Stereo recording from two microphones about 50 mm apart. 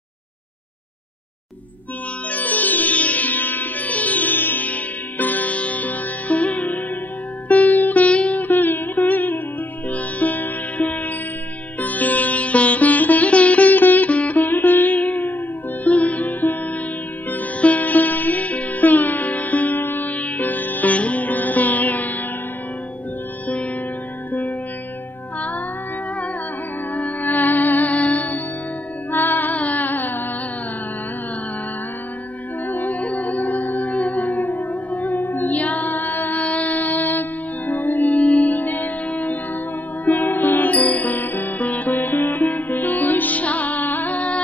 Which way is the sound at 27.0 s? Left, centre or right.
Left.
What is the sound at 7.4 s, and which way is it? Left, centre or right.
Music, left.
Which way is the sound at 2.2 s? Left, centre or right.
Left.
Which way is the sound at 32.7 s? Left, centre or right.
Left.